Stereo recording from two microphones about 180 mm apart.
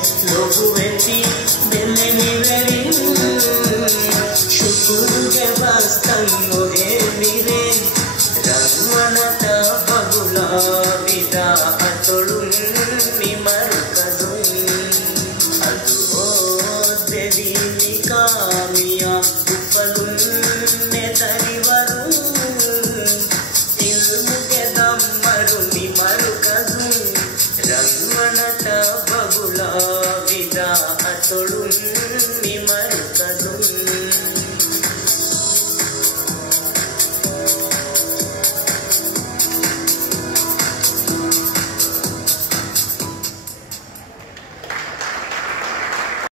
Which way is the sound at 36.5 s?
45° left (ahead or behind).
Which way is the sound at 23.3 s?
45° left (ahead or behind).